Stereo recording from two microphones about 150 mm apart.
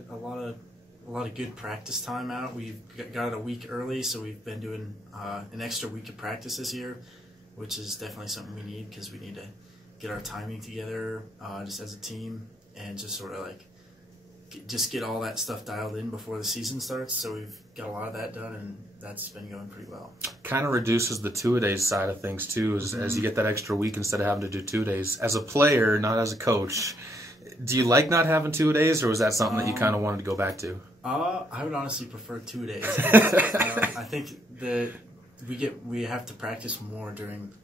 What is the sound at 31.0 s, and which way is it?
Speech, 5° right (ahead or behind).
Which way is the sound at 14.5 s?
Centre (ahead or behind).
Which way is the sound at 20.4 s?
15° right (ahead or behind).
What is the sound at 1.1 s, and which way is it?
Speech, 5° right (ahead or behind).